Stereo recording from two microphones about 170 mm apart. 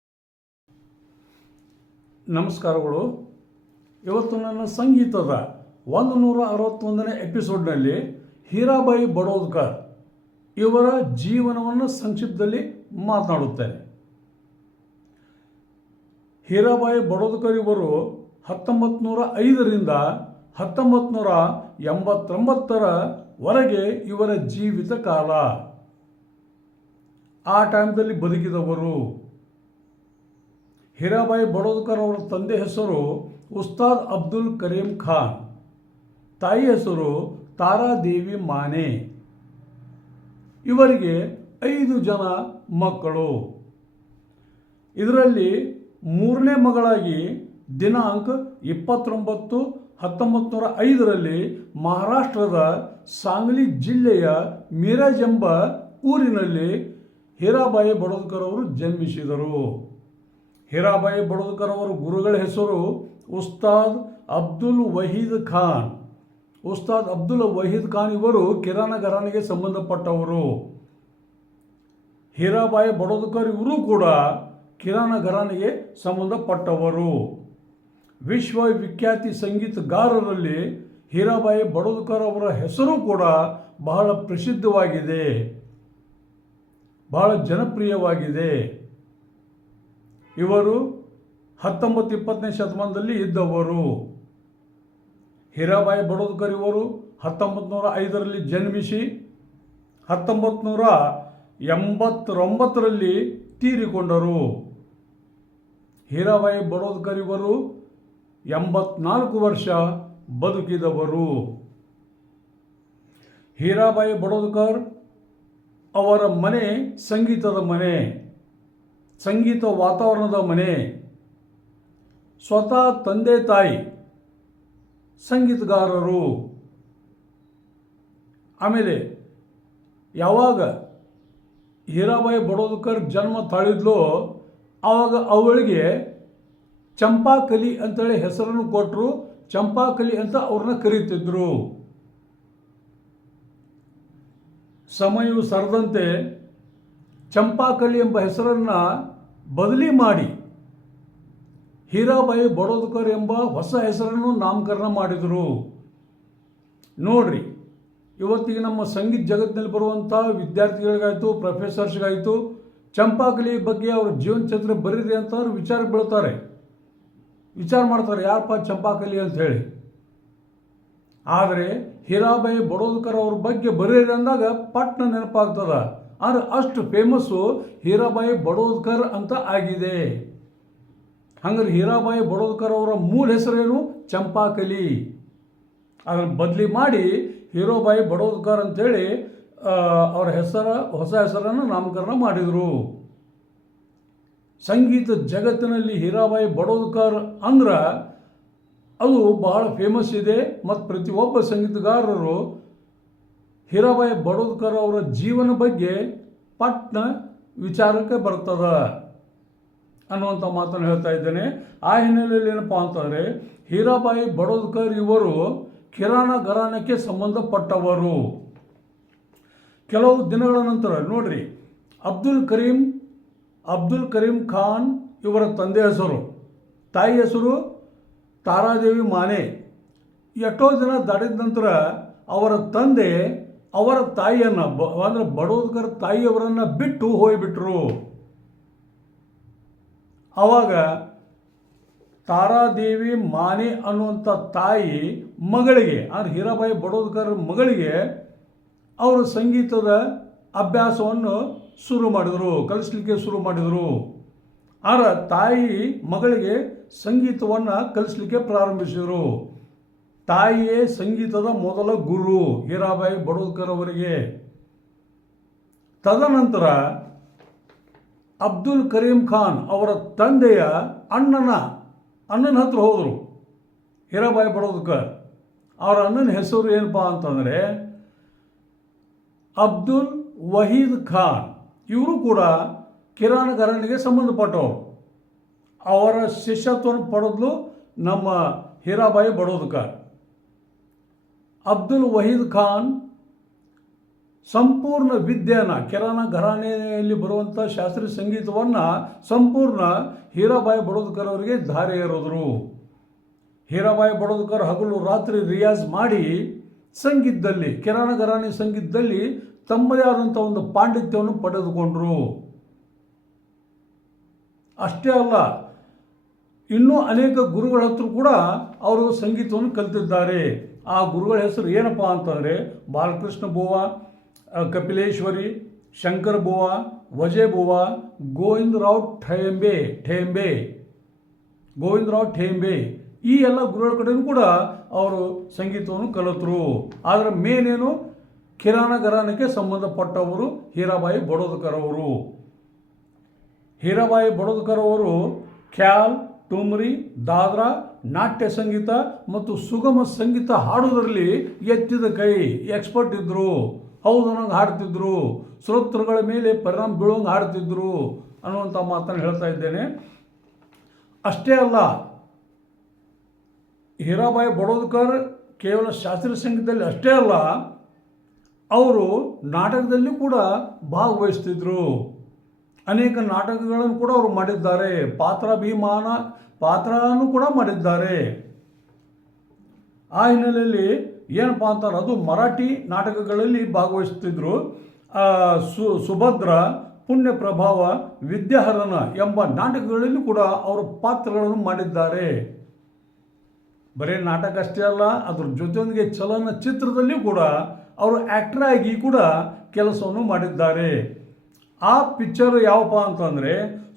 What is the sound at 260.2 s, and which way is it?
Speech, 15° left (ahead or behind).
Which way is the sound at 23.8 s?
15° left (ahead or behind).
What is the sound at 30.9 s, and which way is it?
A man's voice, 15° left (ahead or behind).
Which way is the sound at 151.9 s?
15° left (ahead or behind).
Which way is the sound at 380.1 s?
15° left (ahead or behind).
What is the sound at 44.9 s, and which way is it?
A man's voice, 15° left (ahead or behind).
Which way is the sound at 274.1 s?
15° left (ahead or behind).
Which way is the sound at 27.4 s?
15° left (ahead or behind).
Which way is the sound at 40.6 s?
15° left (ahead or behind).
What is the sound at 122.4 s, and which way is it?
Speech, 15° left (ahead or behind).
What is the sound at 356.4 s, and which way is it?
A man's voice, 15° left (ahead or behind).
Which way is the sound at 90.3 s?
15° left (ahead or behind).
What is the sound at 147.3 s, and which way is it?
A man's voice, 15° left (ahead or behind).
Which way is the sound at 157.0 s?
15° left (ahead or behind).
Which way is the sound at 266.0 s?
15° left (ahead or behind).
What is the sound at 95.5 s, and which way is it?
A man's voice, 15° left (ahead or behind).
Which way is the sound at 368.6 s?
15° left (ahead or behind).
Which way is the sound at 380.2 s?
15° left (ahead or behind).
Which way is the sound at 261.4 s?
15° left (ahead or behind).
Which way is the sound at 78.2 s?
15° left (ahead or behind).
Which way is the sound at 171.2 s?
15° left (ahead or behind).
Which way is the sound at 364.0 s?
15° left (ahead or behind).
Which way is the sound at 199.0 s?
15° left (ahead or behind).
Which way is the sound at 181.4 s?
15° left (ahead or behind).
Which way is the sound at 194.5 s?
15° left (ahead or behind).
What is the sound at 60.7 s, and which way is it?
Speech, 15° left (ahead or behind).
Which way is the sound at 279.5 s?
15° left (ahead or behind).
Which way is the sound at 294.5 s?
15° left (ahead or behind).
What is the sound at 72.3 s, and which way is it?
A man's voice, 15° left (ahead or behind).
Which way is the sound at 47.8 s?
15° left (ahead or behind).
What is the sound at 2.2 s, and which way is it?
A man's voice, 15° left (ahead or behind).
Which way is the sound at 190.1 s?
15° left (ahead or behind).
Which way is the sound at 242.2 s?
15° left (ahead or behind).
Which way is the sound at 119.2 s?
15° left (ahead or behind).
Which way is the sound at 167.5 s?
15° left (ahead or behind).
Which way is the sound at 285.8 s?
15° left (ahead or behind).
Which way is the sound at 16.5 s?
15° left (ahead or behind).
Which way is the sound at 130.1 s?
15° left (ahead or behind).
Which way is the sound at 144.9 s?
15° left (ahead or behind).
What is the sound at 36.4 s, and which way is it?
A man's voice, 15° left (ahead or behind).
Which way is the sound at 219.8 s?
15° left (ahead or behind).